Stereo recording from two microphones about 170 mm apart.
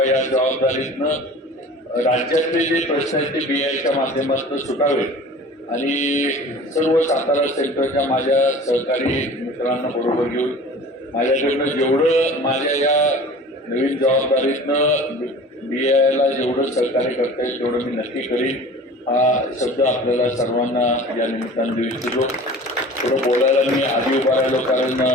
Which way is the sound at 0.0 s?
45° left (ahead or behind).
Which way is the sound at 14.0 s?
45° left (ahead or behind).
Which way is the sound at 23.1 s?
45° left (ahead or behind).